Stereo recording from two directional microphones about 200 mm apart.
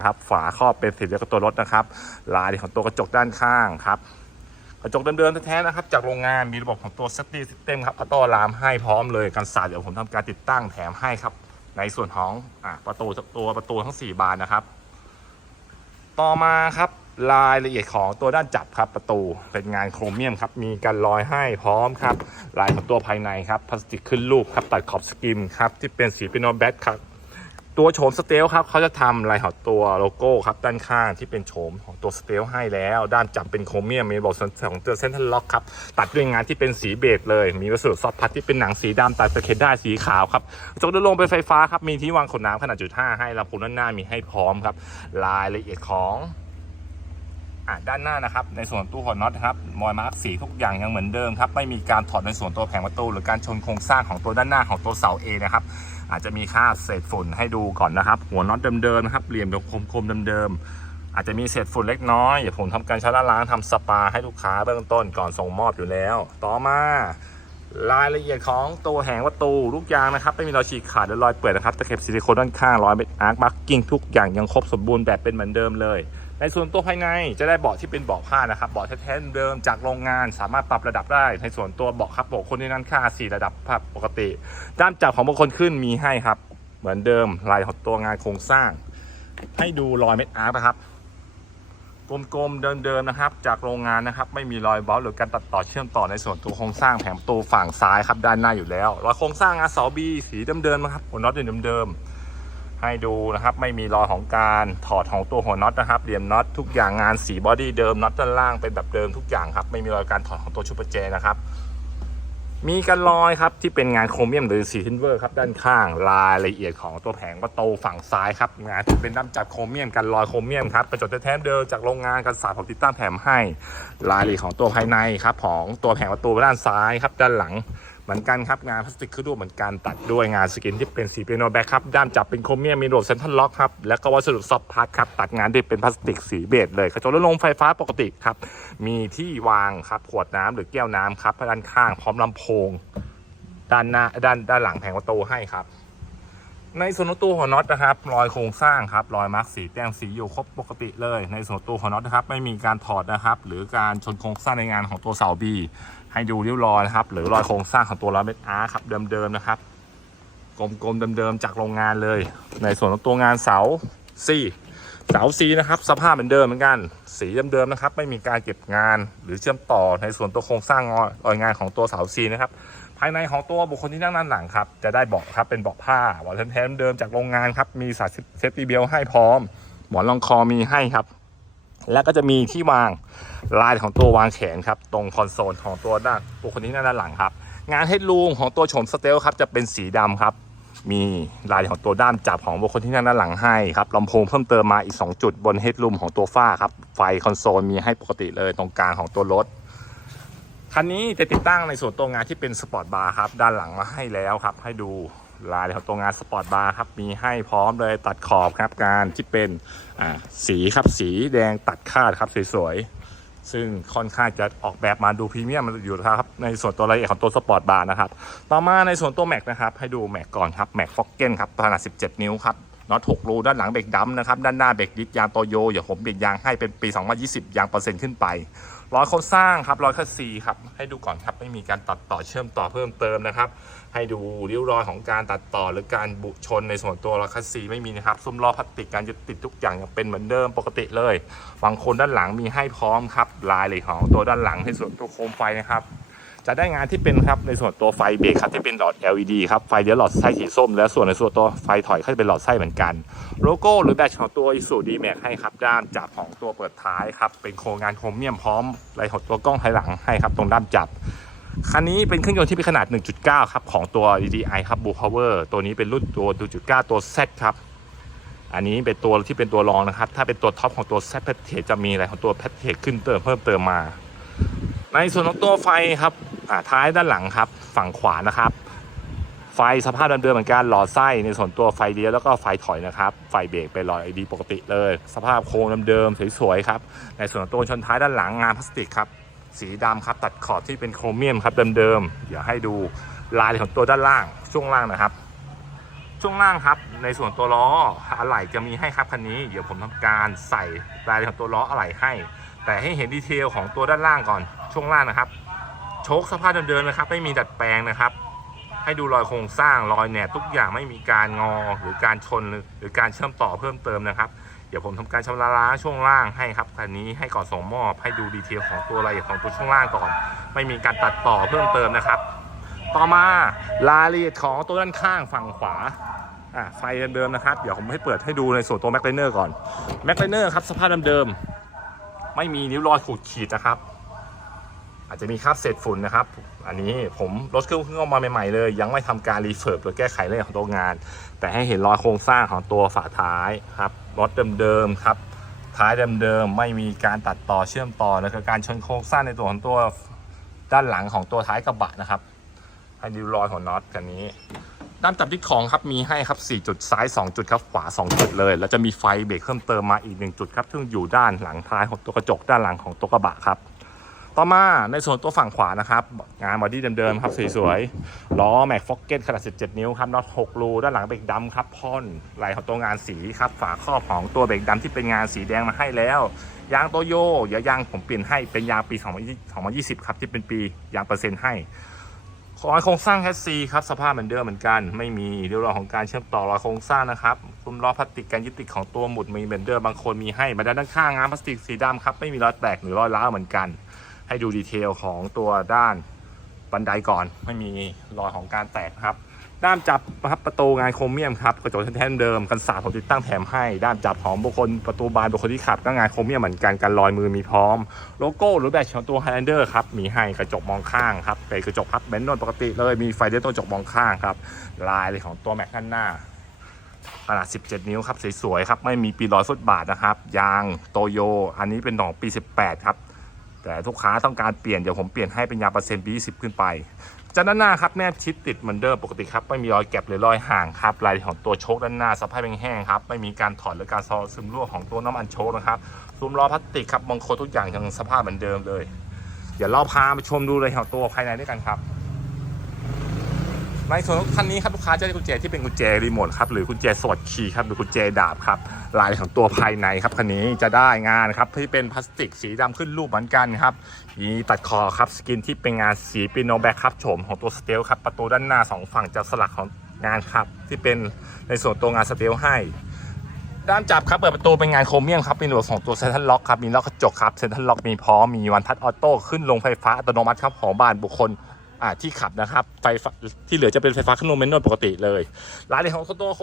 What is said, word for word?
ครับฝาครอบเป็นสีเดียวกับตัวรถนะครับลายของตัวกระจกด้านข้างครับกระจกเดิมๆแท้ๆนะครับจากโรงงานมีระบบของตัว Safety System ครับออโต้อะลามให้พร้อมเลยกันสาดเดี๋ยวผมทำการติดตั้งแถมให้ครับในส่วนของอ่ะประตูตัวประตูทั้งสี่บานนะครับต่อมาครับรายละเอียดของตัวด้านจับครับประตูเป็นงานโครเมียมครับมีกันรอยให้พร้อมครับลายของตัวภายในครับพลาสติกขึ้นรูปครับตัดขอบสกิมครับที่เป็นสีเป็นนอแบทครับตัวโฉมสเตลครับเขาจะทำลายของตัวโลโก้ครับด้านข้างที่เป็นโฉมของตัวสเตลให้แล้วด้านจับเป็นโครเมียมมีระบบของตัวเซนทรัลล็อกครับตัดด้วยงานที่เป็นสีเบจเลยมีวัสดุซอฟต์พัดที่เป็นหนังสีดำตัดสเก็ตได้สีขาวครับกระจกเดินลงเป็นไฟฟ้าครับมีที่วางขวดน้ำขนาดจุดห้าให้ลำโพงด้านหน้ามีให้พร้อมครับรายละเอียดของอ่ะด้านหน้านะครับในส่วนตู้หัวน็อตครับมอยมาร์คสีทุกอย่างยังเหมือนเดิมครับไม่มีการถอดในส่วนตัวแผงประตูหรือการชนโครงสร้างของตัวด้านหน้าของตัวเสา A นะครับอาจจะมีค่าเศษฝุ่นให้ดูก่อนนะครับหัวน็อตเดิมๆนะครับเหลี่ยมคมๆเดิมๆอาจจะมีเศษฝุ่นเล็กน้อยเดี๋ยวผมทำการชำระล้างทำสปาให้ลูกค้าเบื้องต้นก่อนส่งมอบอยู่แล้วต่อมารายละเอียดของตัวแผงประตูลูกยางนะครับไม่มีรอยฉีกขาดหรือรอยเปื่อยนะครับตะเข็บซิลิโคนด้านข้างรอยเม็ดอาร์คมาร์กิ้งทุกอย่างยังครบสมบูรณ์แบบเป็นเหมือนเดิมเลยในส่วนตัวภายในจะได้เบาะที่เป็นเบาะผ้านะครับเบาะแท้ๆเดิมจากโรงงานสามารถปรับระดับได้ในส่วนตัวเบาะครับเบาะคนที่นั่งข้างสี่ระดับภาพปกติด้านจับของบางคนขึ้นมีให้ครับเหมือนเดิมลายของตัวงานโครงสร้างให้ดูรอยเม็ดอาร์คนะครับกลมๆเดิมๆนะครับจากโรงงานนะครับไม่มีรอยเบ้าหรือการตัดต่อเชื่อมต่อในส่วนตัวโครงสร้างแผงประตูฝั่งซ้ายครับด้านหน้าอยู่แล้วรอยโครงสร้างงานเสาบีสีเดิมๆนะครับหัวน็อตเดิมๆให้ดูนะครับไม่มีรอยของการถอดของตัวหัวน็อตนะครับเหลี่ยมน็อตทุกอย่างงานสีบอดี้เดิมน็อตด้านล่างเป็นแบบเดิมทุกอย่างครับไม่มีรอยการถอดของตัวชุดประแจนะครับมีกันรอยครับที่เป็นงานโครเมียมหรือสีซิลเวอร์ครับด้านข้างรายละเอียดของตัวแผงประตูฝั่งซ้ายครับงานที่เป็นด้ามจับโครเมียมกันรอยโครเมียมครับกระจกแท้ๆเดิมจากโรงงานกันสาดผมติดตั้งแถมให้รายละเอียดของตัวภายในครับของตัวแผงประตูด้านซ้ายครับด้านหลังเหมือนกันครับงานพลาสติกขึ้นรูปเหมือนกันตัดด้วยงานสกินที่เป็นสีเปียโนแบ็คครับด้ามจับเป็นโครเมียมมีระบบเซ็นทรัลล็อกครับแล้วก็วัสดุซอฟต์พลาสครับตัดงานด้วยเป็นพลาสติกสีเบจเลยกระจกลดลงไฟฟ้าปกติครับมีที่วางครับขวดน้ำหรือแก้วน้ำครับด้านข้างพร้อมลำโพงด้านหน้าด้านด้านหลังแผงประตูให้ครับในส่วนของตัวหัวน็อตนะครับรอยโครงสร้างครับรอยมาร์กสีแต้มสีอยู่ครบปกติเลยในส่วนตัวหัวน็อตนะครับไม่มีการถอดนะครับหรือการชนโครงสร้างในงานของตัวเสาบีให้ดูริ้วรอยนะครับหรือรอยโครงสร้างของตัวล้อเม็ดอาร์ครับเดิมๆนะครับกลมๆเดิมๆจากโรงงานเลยในส่วนของตัวงานเสาซีเสาซีนะครับสภาพเหมือนเดิมเหมือนกันสีเดิมๆนะครับไม่มีการเก็บงานหรือเชื่อมต่อในส่วนตัวโครงสร้างรอยงานของตัวเสาซีนะครับภายในของตัวบุคคลที่นั่งด้านหลังครับจะได้เบาะครับเป็นเบาะผ้าเบาะแท้ๆเดิมจากโรงงานครับมีสายเซฟตี้เบลให้พร้อมหมอนรองคอมีให้ครับแล้วก็จะมีที่วางลายของตัววางแขนครับตรงคอนโซลของตัวด้านบุคคลที่นั่งด้านหลังครับงานเฮดรูมของตัวโฉมสเตลครับจะเป็นสีดำครับมีลายของตัวด้ามจับของบุคคลที่นั่งด้านหลังให้ครับลำโพงเพิ่มเติมมาอีกสองจุดบนเฮดรูมของตัวฝ้าครับไฟคอนโซลมีให้ปกติเลยตรงกลางของตัวรถคันนี้จะติดตั้งในส่วนตัวงานที่เป็นสปอร์ตบาร์ครับด้านหลังมาให้แล้วครับให้ดูลายของตัวงานสปอร์ตบาร์ครับมีให้พร้อมเลยตัดขอบครับงานที่เป็นอ่าสีครับสีแดงตัดคาดครับสวยๆซึ่งค่อนข้างจะออกแบบมาดูพรีเมียมมันอยู่ครับในส่วนตัวรายละเอียดของตัวสปอร์ตบาร์นะครับต่อมาในส่วนตัวแม็กนะครับให้ดูแม็กก่อนครับแม็กฟ็อกเก้นครับขนาดสิบเจ็ดนิ้วครับน็อตหกรูด้านหลังเบรกดัมนะครับด้านหน้าเบรกดิสยางโตโยอย่าผมเบรกยางให้เป็นปีสองพันยี่สิบยางเปอร์เซ็นต์ขึ้นไปรอยโครงสร้างครับรอยคัสซีครับให้ดูก่อนครับไม่มีการตัดต่อเชื่อมต่อเพิ่มเติมนะครับให้ดูริ้วรอยของการตัดต่อหรือการบุชนในส่วนตัวรอยคัสซีไม่มีนะครับซุ้มล้อพลาสติกการยึดติดทุกอย่างยังเป็นเหมือนเดิมปกติเลยบางคนด้านหลังมีให้พร้อมครับลายเลยของตัวด้านหลังในส่วนตัวโคมไฟนะครับจะได้งานที่เป็นครับในส่วนตัวไฟเบรกครับที่เป็นหลอด แอล อี ดี ครับไฟเลี้ยวหลอดไส้สีส้มและส่วนในส่วนตัวไฟถอยก็จะเป็นหลอดไส้เหมือนกันโลโก้หรือแบตของตัว Isuzu ดี แม็กซ์ ให้ครับด้านจับของตัว ตัวเปิดท้ายครับเป็นโครงงานโครเมียมพร้อมไหลหดตัวกล้องถอยหลังให้ครับตรงด้ามจับคันนี้เป็นเครื่องยนต์ที่เป็นขนาด หนึ่งจุดเก้า ครับของตัว ดี ดี ไอ ครับ Blue Power ตัวนี้เป็นรุ่นตัว หนึ่งจุดเก้า ตัว Z ครับอันนี้เป็นตัวที่เป็นตัวรองนะครับถ้าเป็นตัวท็อปของตัว Z Package จะมีอะไรของตัว Package ขึ้นเติมเพิ่มเติมมาในส่วนของตัวไฟครับท้ายด้านหลังครับฝั่งขวานะครับไฟสภาพเดิมๆเหมือนกันหลอดไส้ในส่วนตัวไฟเลี้ยวแล้วก็ไฟถอยนะครับไฟเบรกเป็นหลอด แอล อี ดี ปกติเลยสภาพโครงเดิมๆสวยๆครับในส่วนตัวชนท้ายด้านหลังงานพลาสติกครับสีดำครับตัดขอบที่เป็นโครเมียมครับเดิมๆเดี๋ยวให้ดูลายของตัวด้านล่างช่วงล่างนะครับช่วงล่างครับในส่วนตัวล้ออะไหล่จะมีให้ครับคันนี้เดี๋ยวผมทำการใส่ลายของตัวล้ออะไหล่ให้แต่ให้เห็นดีเทลของตัวด้านล่างก่อนช่วงล่างนะครับโชคสภาพเดิมๆนะครับไม่มีดัดแปลงนะครับให้ดูรอยโครงสร้างรอยแหนบทุกอย่างไม่มีการงอหรือการชนหรือการเชื่อมต่อเพิ่มเติมนะครับเดี๋ยวผมทำการชำระล้างช่วงล่างให้ครับคันนี้ให้ก่อนส่งมอบให้ดูดีเทลของตัวรายละเอียดของตัวช่วงล่างก่อนไม่มีการตัดต่อเพิ่มเติมนะครับต่อมารายละเอียดของตัวด้านข้างฝั่งขวาอ่ะไฟเดิมๆนะครับเดี๋ยวผมให้เปิดให้ดูในส่วนตัวแม็กไลเนอร์ก่อนแม็กไลเนอร์ครับสภาพเดิมๆไม่มีนิ้วรอยขูดขีดนะครับอาจจะมีคราบเศษฝุ่นนะครับอันนี้ผมรถเครื่องเพิ่งออกมาใหม่ๆเลยยังไม่ทำการรีเฟิร์บหรือแก้ไขเรื่องของตัวงานแต่ให้เห็นรอยโครงสร้างของตัวฝาท้ายครับรถเดิมๆครับท้ายเดิมๆไม่มีการตัดต่อเชื่อมต่อแล้วก็การชนโครงสร้างในตัวของตัวด้านหลังของตัวท้ายกระบะนะครับให้ดูรอยของน็อตกันนี้ด้านจับที่ของครับมีให้ครับสี่จุดซ้ายสองจุดครับขวาสองจุดเลยแล้วจะมีไฟเบรกเพิ่มเติมมาอีกหนึ่งจุดครับซึ่งอยู่ด้านหลังท้ายของตัวกระจกด้านหลังของตัวกระบะครับต่อมาในส่วนตัวฝั่งขวานะครับงานบอดี้เดิมๆครับสวยๆล้อแม็กฟ็อกเก็ตขนาดสิบเจ็ดนิ้วครับน็อตหกรูด้านหลังเบรกดำครับพ่นไหล่ของตัวงานสีครับฝาครอบของตัวเบรกดำที่เป็นงานสีแดงมาให้แล้วยางโตโยเดี๋ยวยางผมเปลี่ยนให้เป็นยางปีสองพันยี่สิบครับที่เป็นปียางเปอร์เซ็นต์ให้โครงสร้างแคสซีครับสภาพเหมือนเดิมเหมือนกันไม่มีเรื่องของการเชื่อมต่อรอยโครงสร้างนะครับซุ้มล้อพลาสติกการยึดติดของตัวหมุดมีเหมือนเดิมบางคนมีให้มาด้านข้างงานพลาสติกสีดำครับไม่มีรอยแตกหรือรอยร้าวเหมือนกันให้ดูดีเทลของตัวด้านบันไดก่อนไม่มีรอยของการแตกครับด้ามจับครับประตูงานโครเมียมครับกระจกแท้ๆเดิมกันสาดผมติดตั้งแถมให้ด้ามจับของบุคคลประตูบานบุคคลที่ขับก็งานโครเมียมเหมือนกันกันรอยมือมีพร้อมโลโก้หรือแบตของตัวไฮแลนเดอร์ครับมีให้กระจกมองข้างครับเป็นกระจกพับแบนนวลปกติเลยมีไฟเลี้ยวตัวกระจกมองข้างครับลายเลยของตัวแม็กด้านหน้าขนาดสิบเจ็ดนิ้วครับสวยๆครับไม่มีปีรอยฟุตบาทนะครับยางโตโยอันนี้เป็นของปีสิบแปดครับแต่ลูกค้าต้องการเปลี่ยนเดี๋ยวผมเปลี่ยนให้เป็นยางเปอร์เซ็นต์ปียี่สิบขึ้นไปจากด้านหน้าครับแนบชิดติดเหมือนเดิมปกติครับไม่มีรอยแกะหรือรอยห่างครับลายของตัวโชคด้านหน้าสภาพแห้งครับไม่มีการถอดหรือการซอซึมรั่วของตัวน้ำมันโชคนะครับซุ้มล้อพลาสติกครับบางโคทุกอย่างยังสภาพเหมือนเดิมเลยเดี๋ยวเราพาไปชมดูเลยของตัวภายในด้วยกันครับในส่วนคันนี้ครับลูกค้าจะได้กุญแจที่เป็นกุญแจรีโมทครับหรือกุญแจสอดคีย์ครับหรือกุญแจดาบครับลายของตัวภายในครับคันนี้จะได้งานครับที่เป็นพลาสติกสีดำขึ้นรูปเหมือนกันครับมีตัดคอครับสกินที่เป็นงานสีปิโนแบ็คครับโฉมของตัวสเตลครับประตูด้านหน้าสองฝั่งจะสลักของงานครับที่เป็นในส่วนตัวงานสเตลให้ด้านจับครับเปิดประตูเป็นงานโครเมียมครับเป็นหัวของตัวเซ็นทรัลล็อกครับมีล็อกกระจกครับเซ็นทรัลล็อกมีพร้อมมีวันทัชออโต้ขึ้นลงไฟฟ้าอัตโนมัติครับของบ้านบุคคลอ่าที่ขับนะครับไฟที่เหลือจะเป็นไฟฟ้าขึ้นลงเมนนวลปกติเลยรายละเอียดของตัว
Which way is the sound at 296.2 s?
10° right (ahead or behind).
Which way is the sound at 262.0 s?
10° left (ahead or behind).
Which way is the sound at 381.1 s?
10° left (ahead or behind).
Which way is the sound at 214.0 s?
10° left (ahead or behind).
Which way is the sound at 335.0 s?
Centre (ahead or behind).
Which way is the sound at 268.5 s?
Centre (ahead or behind).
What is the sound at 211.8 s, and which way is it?
Speech, centre (ahead or behind).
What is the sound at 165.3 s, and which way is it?
Speech, 30° left (ahead or behind).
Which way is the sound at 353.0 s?
10° left (ahead or behind).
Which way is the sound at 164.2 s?
15° left (ahead or behind).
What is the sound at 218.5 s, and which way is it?
Speech, 5° right (ahead or behind).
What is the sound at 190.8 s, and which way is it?
A man's voice, 10° left (ahead or behind).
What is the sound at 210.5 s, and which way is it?
Speech, 30° left (ahead or behind).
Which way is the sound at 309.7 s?
Centre (ahead or behind).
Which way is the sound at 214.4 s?
5° left (ahead or behind).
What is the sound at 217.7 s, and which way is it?
Speech, 5° left (ahead or behind).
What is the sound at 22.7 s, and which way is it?
Speech, centre (ahead or behind).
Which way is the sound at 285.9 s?
5° right (ahead or behind).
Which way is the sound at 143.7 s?
5° right (ahead or behind).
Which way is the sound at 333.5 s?
5° left (ahead or behind).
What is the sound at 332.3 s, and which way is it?
A man's voice, 10° left (ahead or behind).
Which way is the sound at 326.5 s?
5° left (ahead or behind).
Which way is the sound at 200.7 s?
5° left (ahead or behind).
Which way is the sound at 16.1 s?
5° left (ahead or behind).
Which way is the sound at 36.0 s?
Centre (ahead or behind).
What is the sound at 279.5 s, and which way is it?
Speech, 5° left (ahead or behind).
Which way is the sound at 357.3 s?
15° left (ahead or behind).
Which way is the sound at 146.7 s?
15° left (ahead or behind).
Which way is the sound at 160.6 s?
5° left (ahead or behind).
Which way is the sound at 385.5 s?
5° left (ahead or behind).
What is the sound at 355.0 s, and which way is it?
Speech, 30° left (ahead or behind).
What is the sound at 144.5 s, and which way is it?
Speech, 15° left (ahead or behind).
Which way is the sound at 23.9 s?
5° left (ahead or behind).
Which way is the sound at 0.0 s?
10° left (ahead or behind).